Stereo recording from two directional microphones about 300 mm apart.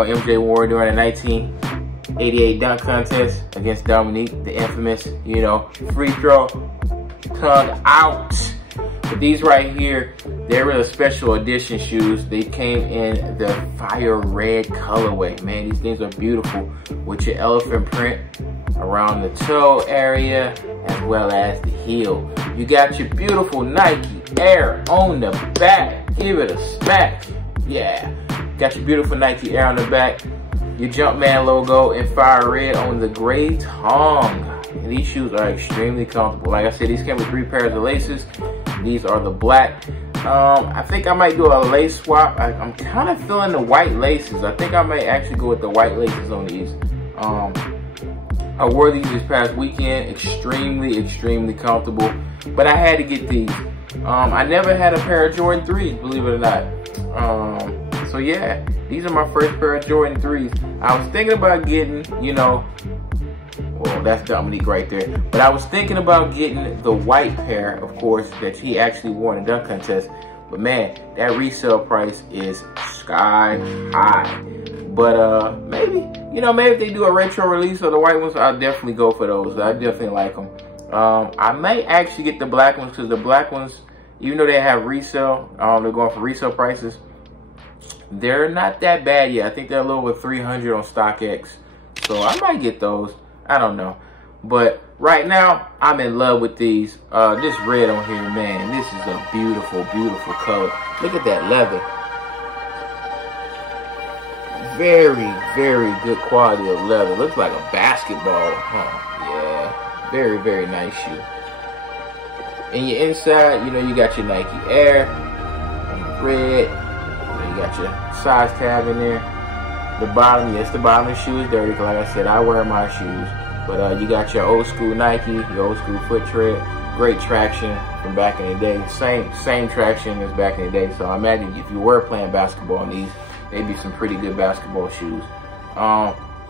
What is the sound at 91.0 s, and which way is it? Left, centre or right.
A man's voice, centre.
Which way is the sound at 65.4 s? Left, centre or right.
Centre.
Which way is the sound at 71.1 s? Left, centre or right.
Centre.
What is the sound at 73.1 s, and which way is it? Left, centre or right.
Speech, centre.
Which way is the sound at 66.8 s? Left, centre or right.
Right.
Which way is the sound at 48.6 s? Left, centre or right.
Centre.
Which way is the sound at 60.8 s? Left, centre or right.
Centre.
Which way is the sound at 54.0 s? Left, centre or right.
Centre.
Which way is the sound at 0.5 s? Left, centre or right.
Centre.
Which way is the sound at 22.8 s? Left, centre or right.
Centre.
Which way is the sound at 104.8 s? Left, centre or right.
Right.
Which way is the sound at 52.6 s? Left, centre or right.
Centre.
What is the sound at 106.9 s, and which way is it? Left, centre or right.
Speech, right.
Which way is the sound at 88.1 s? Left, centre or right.
Centre.